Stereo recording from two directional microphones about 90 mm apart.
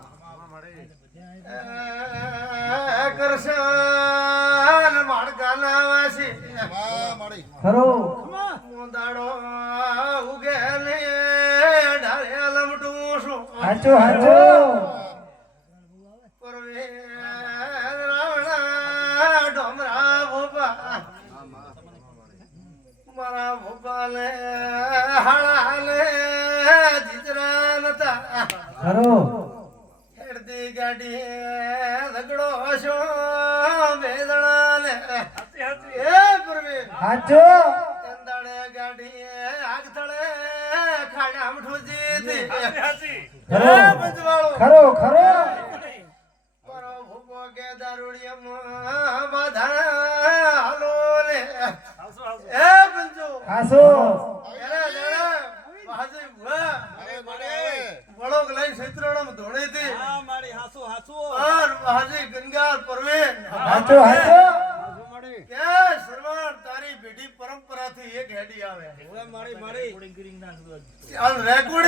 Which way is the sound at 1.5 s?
25° right (ahead or behind).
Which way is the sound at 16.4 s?
20° right (ahead or behind).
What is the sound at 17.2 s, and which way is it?
Carnatic music, 20° right (ahead or behind).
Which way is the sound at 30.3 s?
20° right (ahead or behind).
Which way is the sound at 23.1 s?
15° right (ahead or behind).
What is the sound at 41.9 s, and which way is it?
A man's voice, 20° right (ahead or behind).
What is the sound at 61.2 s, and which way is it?
A man's voice, 20° right (ahead or behind).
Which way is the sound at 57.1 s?
10° right (ahead or behind).